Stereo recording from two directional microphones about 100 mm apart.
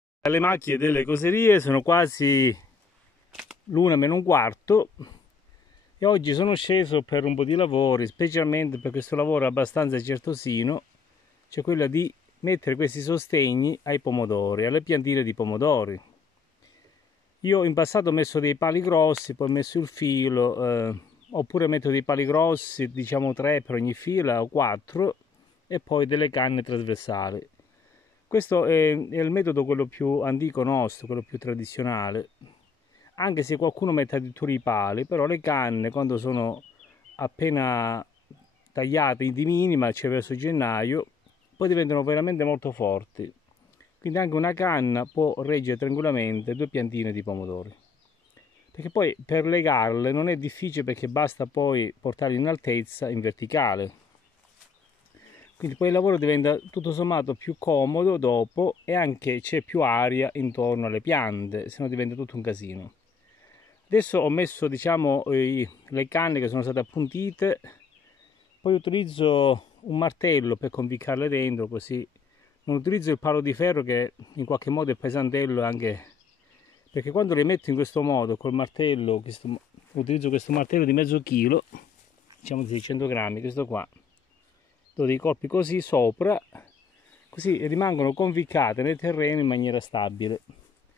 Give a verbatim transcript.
Le macchie delle coserie sono quasi l'una meno un quarto e oggi sono sceso per un po' di lavori, specialmente per questo lavoro abbastanza certosino, cioè quello di mettere questi sostegni ai pomodori, alle piantine di pomodori. Io in passato ho messo dei pali grossi, poi ho messo il filo, eh, oppure metto dei pali grossi, diciamo tre per ogni fila o quattro, e poi delle canne trasversali. Questo è, è il metodo quello più antico nostro, quello più tradizionale, anche se qualcuno mette addirittura i pali, però le canne quando sono appena tagliate di minima, cioè verso gennaio, poi diventano veramente molto forti. Quindi anche una canna può reggere tranquillamente due piantine di pomodori. Perché poi per legarle non è difficile, perché basta poi portarle in altezza, in verticale. Quindi poi il lavoro diventa tutto sommato più comodo dopo, e anche c'è più aria intorno alle piante, se no diventa tutto un casino. Adesso ho messo, diciamo, le canne che sono state appuntite, poi utilizzo un martello per conficcarle dentro, così non utilizzo il palo di ferro che in qualche modo è pesantello, anche perché quando le metto in questo modo col martello, questo, utilizzo questo martello di mezzo chilo, diciamo di seicento grammi, questo qua, do dei colpi così sopra, così rimangono conficcate nel terreno in maniera stabile.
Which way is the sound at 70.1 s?
35° left (ahead or behind).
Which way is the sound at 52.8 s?
20° left (ahead or behind).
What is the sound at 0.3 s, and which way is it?
Speech, 25° left (ahead or behind).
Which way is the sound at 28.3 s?
25° left (ahead or behind).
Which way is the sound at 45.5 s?
30° left (ahead or behind).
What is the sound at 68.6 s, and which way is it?
Speech, 55° left (ahead or behind).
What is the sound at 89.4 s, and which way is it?
Speech, 50° left (ahead or behind).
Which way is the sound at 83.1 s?
25° left (ahead or behind).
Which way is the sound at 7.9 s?
35° left (ahead or behind).